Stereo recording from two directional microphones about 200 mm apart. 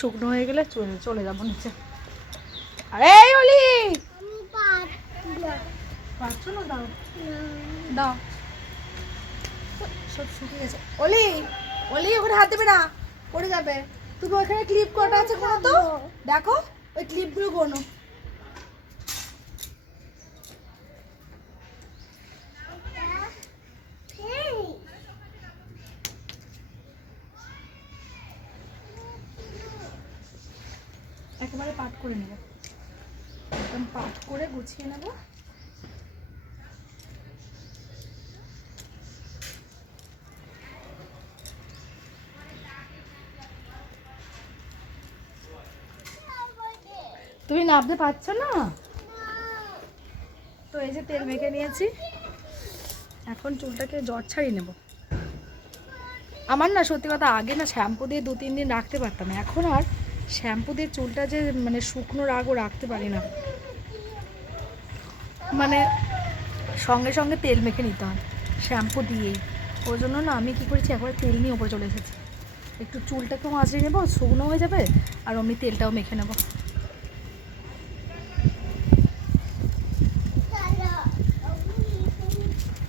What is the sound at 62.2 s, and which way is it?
Speech, 5° left (ahead or behind).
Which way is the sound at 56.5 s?
Centre (ahead or behind).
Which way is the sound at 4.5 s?
20° right (ahead or behind).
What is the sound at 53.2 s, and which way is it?
Speech, centre (ahead or behind).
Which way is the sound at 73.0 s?
10° left (ahead or behind).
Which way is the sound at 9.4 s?
15° right (ahead or behind).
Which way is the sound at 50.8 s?
5° right (ahead or behind).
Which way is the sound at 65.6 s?
5° left (ahead or behind).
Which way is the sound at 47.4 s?
30° left (ahead or behind).